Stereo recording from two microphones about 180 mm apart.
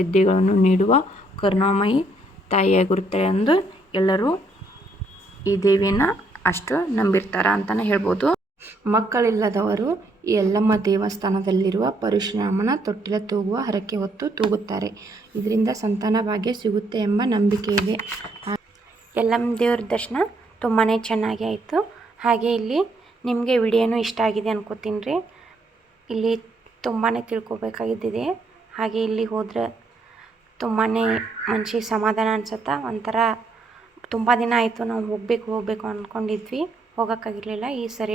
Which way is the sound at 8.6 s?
15° right (ahead or behind).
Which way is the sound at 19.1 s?
5° right (ahead or behind).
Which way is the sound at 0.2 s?
35° left (ahead or behind).